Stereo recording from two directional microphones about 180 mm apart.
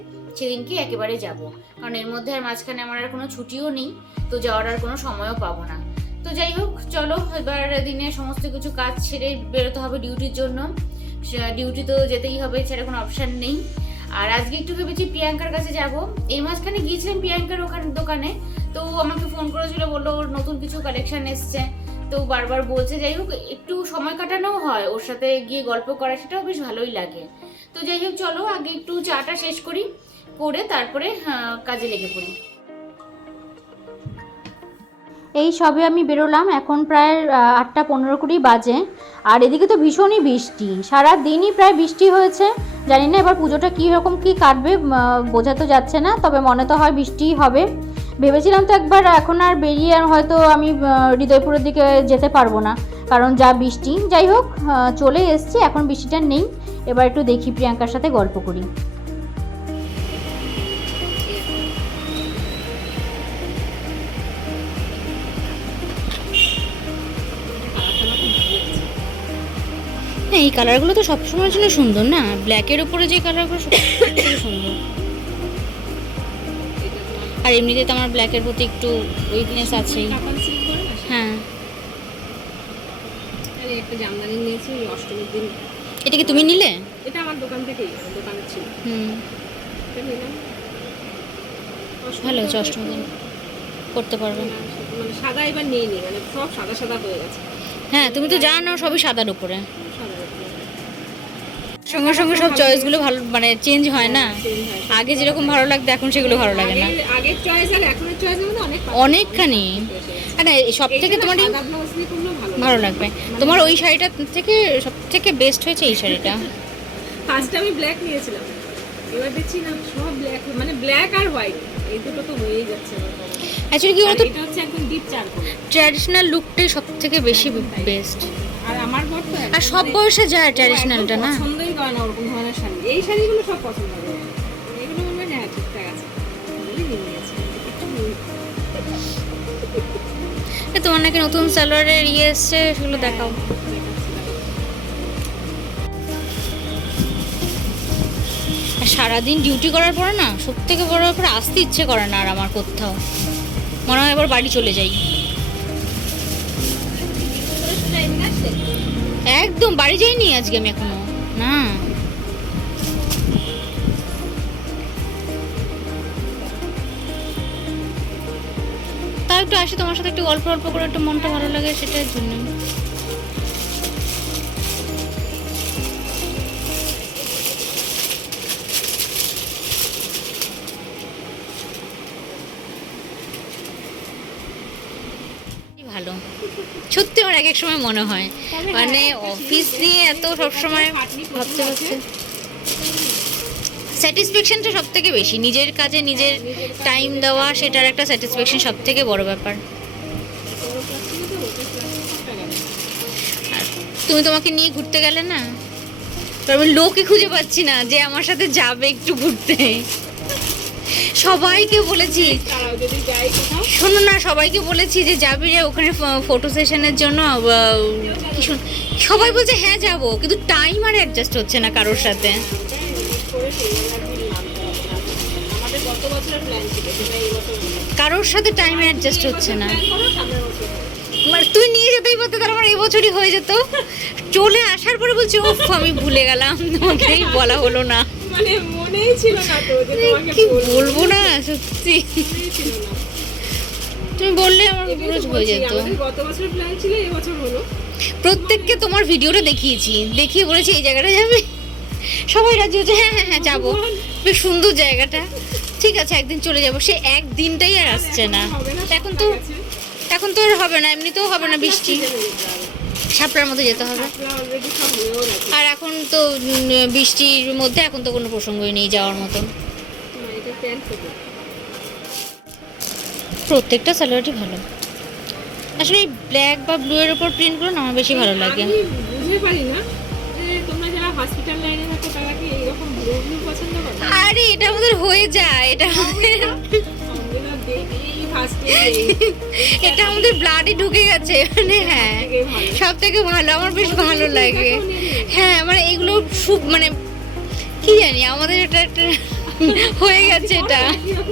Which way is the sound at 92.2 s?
20° left (ahead or behind).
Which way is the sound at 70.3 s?
15° left (ahead or behind).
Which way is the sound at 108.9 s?
15° left (ahead or behind).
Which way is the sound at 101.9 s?
10° left (ahead or behind).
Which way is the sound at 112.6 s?
15° left (ahead or behind).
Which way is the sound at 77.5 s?
25° left (ahead or behind).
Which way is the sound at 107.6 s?
40° left (ahead or behind).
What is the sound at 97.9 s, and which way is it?
A woman's voice, 15° left (ahead or behind).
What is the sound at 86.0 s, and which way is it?
Speech, 25° left (ahead or behind).